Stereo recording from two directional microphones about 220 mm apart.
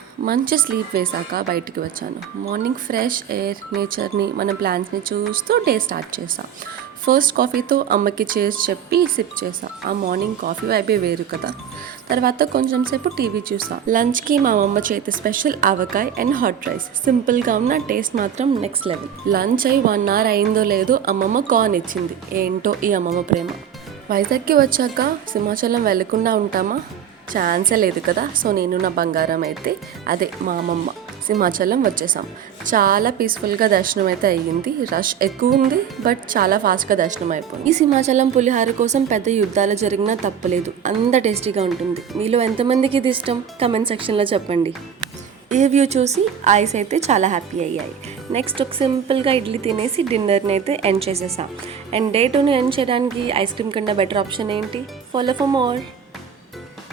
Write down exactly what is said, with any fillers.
మంచి స్లీప్ వేసాక బయటికి వచ్చాను. మార్నింగ్ ఫ్రెష్ ఎయిర్, నేచర్ని, మన ప్లాంట్స్ని చూస్తూ డే స్టార్ట్ చేసా. ఫస్ట్ కాఫీతో అమ్మకి చేసి చెప్పి సిప్ చేసా. ఆ మార్నింగ్ కాఫీ వైబే వేరు కదా. తర్వాత కొంచెం సేపు టీవీ చూసా. లంచ్కి మా అమ్మ చేతి special avakaya and hot rice. సింపుల్గా ఉన్న టేస్ట్ మాత్రం నెక్స్ట్ లెవెల్. లంచ్ అయి వన్ అవర్ అయిందో లేదో అమ్మమ్మ కార్న్ ఇచ్చింది. ఏంటో ఈ అమ్మమ్మ ప్రేమ. వైజాగ్కి వచ్చాక సింహాచలం వెళ్ళకుండా ఉంటామా? ఛాన్సే లేదు కదా. సో నేను నా బంగారం అయితే అదే మా అమ్మమ్మ సింహాచలం వచ్చేసాం. చాలా పీస్ఫుల్గా దర్శనం అయితే అయ్యింది. రష్ ఎక్కువ ఉంది, బట్ చాలా ఫాస్ట్గా దర్శనం అయిపోయింది. ఈ సింహాచలం పులిహార కోసం పెద్ద యుద్ధాలు జరిగినా తప్పలేదు. అంత టేస్టీగా ఉంటుంది. మీలో ఎంతమందికి ఇది ఇష్టం కమెంట్ సెక్షన్లో చెప్పండి. ఈ వ్యూ చూసి ఐస్ అయితే చాలా హ్యాపీ అయ్యాయి. నెక్స్ట్ ఒక సింపుల్గా ఇడ్లీ తినేసి డిన్నర్ని అయితే ఎండ్ చేసేసాం. అండ్ డే టూని ఎండ్ చేయడానికి ఐస్ క్రీమ్ కన్నా బెటర్ ఆప్షన్ ఏంటి? Follow for more.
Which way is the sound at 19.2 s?
40° right (ahead or behind).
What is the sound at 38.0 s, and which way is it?
A woman's voice, 30° right (ahead or behind).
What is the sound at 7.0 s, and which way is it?
Speech, 40° right (ahead or behind).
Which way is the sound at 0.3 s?
40° right (ahead or behind).